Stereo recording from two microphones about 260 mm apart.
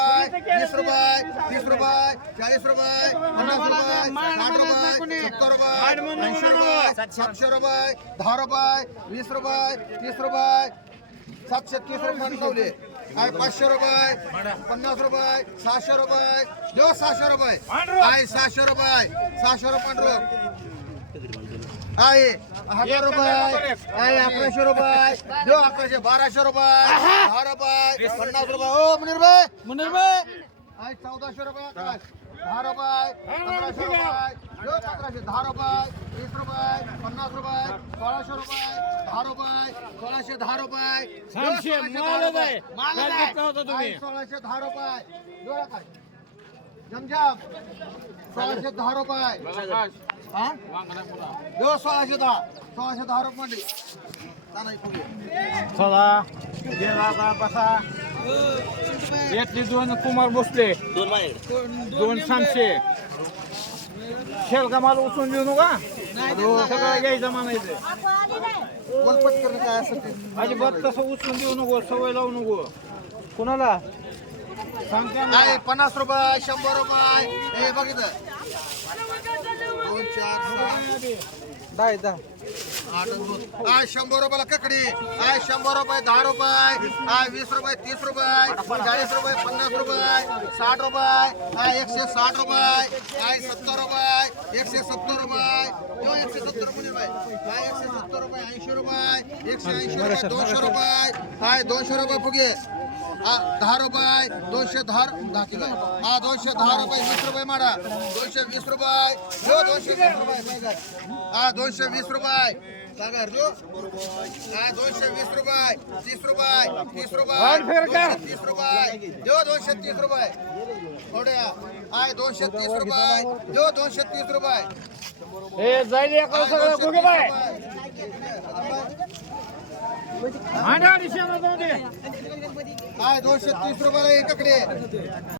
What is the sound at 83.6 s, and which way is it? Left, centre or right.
A man's voice, left.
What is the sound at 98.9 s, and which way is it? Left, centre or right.
A man's voice, left.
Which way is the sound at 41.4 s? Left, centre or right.
Left.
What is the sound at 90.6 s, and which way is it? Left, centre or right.
A man's voice, centre.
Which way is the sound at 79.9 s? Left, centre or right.
Left.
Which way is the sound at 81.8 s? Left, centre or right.
Left.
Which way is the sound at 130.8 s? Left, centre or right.
Left.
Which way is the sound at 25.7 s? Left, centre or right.
Left.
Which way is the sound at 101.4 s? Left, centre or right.
Centre.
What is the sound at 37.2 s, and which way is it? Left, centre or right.
A man's voice, centre.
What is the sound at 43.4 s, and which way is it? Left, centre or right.
A man's voice, left.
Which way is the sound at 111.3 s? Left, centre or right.
Centre.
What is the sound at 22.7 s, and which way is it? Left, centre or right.
A man's voice, left.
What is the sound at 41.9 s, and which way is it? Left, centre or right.
A man's voice, centre.